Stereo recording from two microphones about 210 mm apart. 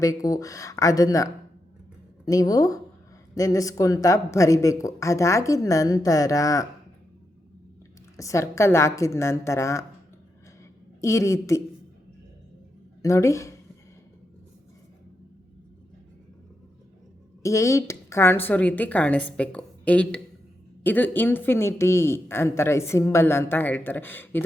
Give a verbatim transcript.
ಬೇಕು ಅದನ್ನು ನೀವು ನೆನೆಸ್ಕೊತಾ ಬರಿಬೇಕು. ಅದಾಗಿದ ನಂತರ ಸರ್ಕಲ್ ಹಾಕಿದ ನಂತರ ಈ ರೀತಿ ನೋಡಿ ಏಯ್ಟ್ ಕಾಣಿಸೋ ರೀತಿ ಕಾಣಿಸ್ಬೇಕು. ಏಯ್ಟ್ ಇದು ಇನ್ಫಿನಿಟಿ ಅಂತಾರೆ, ಸಿಂಬಲ್ ಅಂತ ಹೇಳ್ತಾರೆ. ಇದು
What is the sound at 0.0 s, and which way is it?
Speech, 15° left (ahead or behind).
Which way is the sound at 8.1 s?
15° left (ahead or behind).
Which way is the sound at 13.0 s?
15° left (ahead or behind).